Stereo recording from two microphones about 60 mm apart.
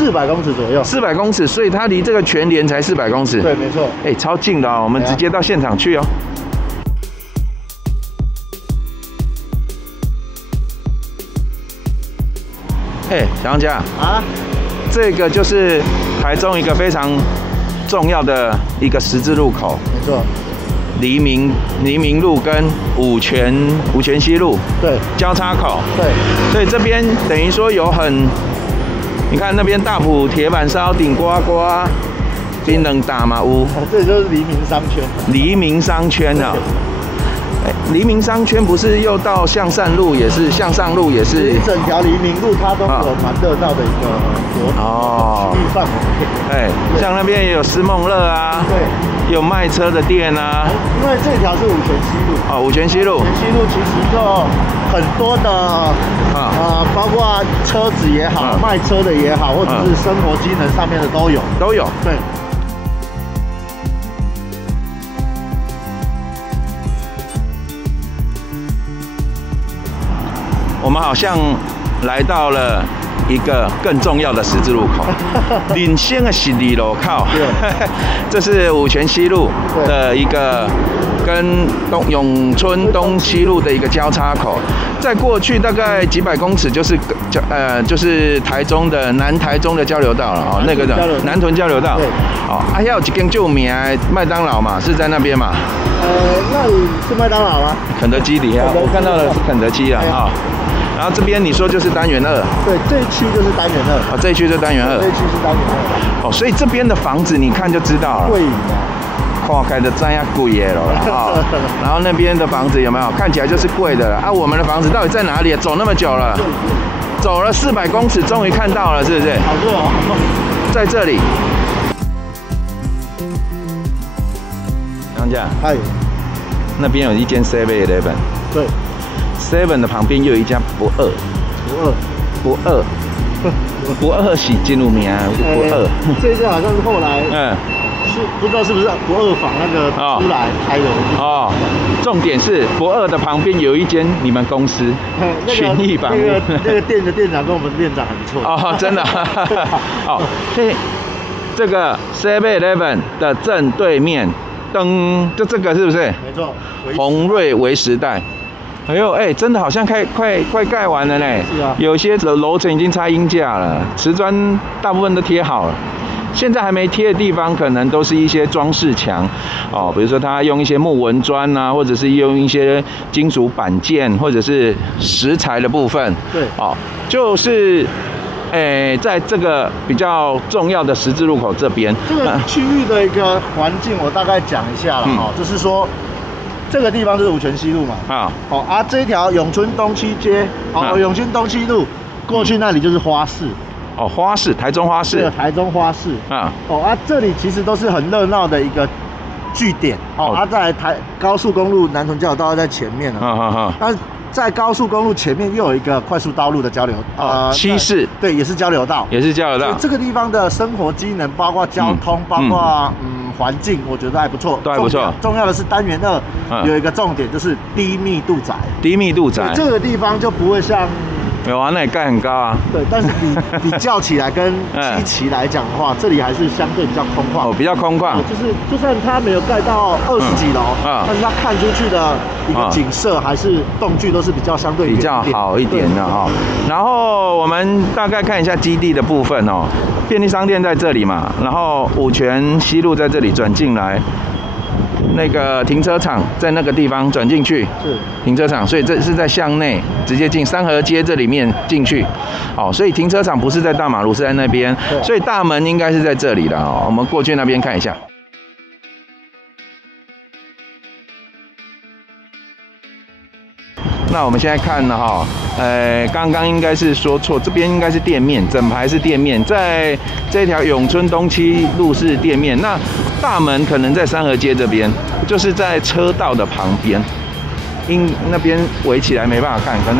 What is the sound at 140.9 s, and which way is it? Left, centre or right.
Speech, centre.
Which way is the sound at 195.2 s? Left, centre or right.
Left.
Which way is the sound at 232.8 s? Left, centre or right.
Left.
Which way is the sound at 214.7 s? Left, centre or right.
Centre.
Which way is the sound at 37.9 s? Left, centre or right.
Left.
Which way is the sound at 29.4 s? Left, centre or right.
Left.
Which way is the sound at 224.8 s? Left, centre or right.
Left.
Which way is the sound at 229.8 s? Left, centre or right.
Left.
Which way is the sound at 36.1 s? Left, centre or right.
Left.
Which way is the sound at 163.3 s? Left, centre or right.
Right.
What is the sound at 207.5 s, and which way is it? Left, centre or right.
Speech, centre.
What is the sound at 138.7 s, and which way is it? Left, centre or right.
Speech, centre.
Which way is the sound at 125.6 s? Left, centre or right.
Centre.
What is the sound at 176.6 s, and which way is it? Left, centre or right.
Speech, right.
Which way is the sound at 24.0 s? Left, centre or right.
Left.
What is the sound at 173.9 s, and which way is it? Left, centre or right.
Speech, centre.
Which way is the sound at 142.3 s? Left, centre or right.
Right.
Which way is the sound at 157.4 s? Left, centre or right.
Centre.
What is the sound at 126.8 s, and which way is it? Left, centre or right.
Speech, right.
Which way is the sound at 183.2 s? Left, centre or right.
Left.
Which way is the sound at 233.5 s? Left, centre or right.
Left.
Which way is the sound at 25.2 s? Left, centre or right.
Centre.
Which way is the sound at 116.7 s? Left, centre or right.
Centre.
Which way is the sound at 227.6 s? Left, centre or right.
Centre.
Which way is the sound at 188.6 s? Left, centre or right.
Centre.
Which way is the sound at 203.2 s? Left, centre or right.
Centre.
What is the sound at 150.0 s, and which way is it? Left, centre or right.
Speech, right.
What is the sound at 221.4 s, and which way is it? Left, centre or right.
Speech, centre.